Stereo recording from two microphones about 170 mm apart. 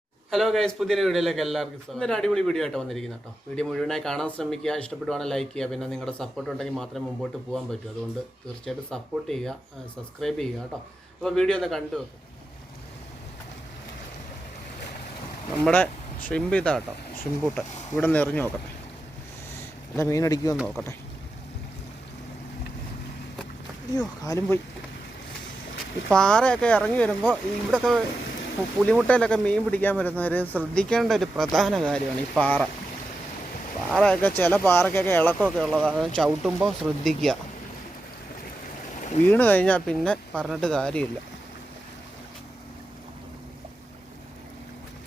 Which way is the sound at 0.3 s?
Centre (ahead or behind).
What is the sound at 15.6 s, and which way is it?
Speech, 10° left (ahead or behind).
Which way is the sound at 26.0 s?
5° left (ahead or behind).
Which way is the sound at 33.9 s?
5° left (ahead or behind).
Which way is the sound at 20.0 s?
20° left (ahead or behind).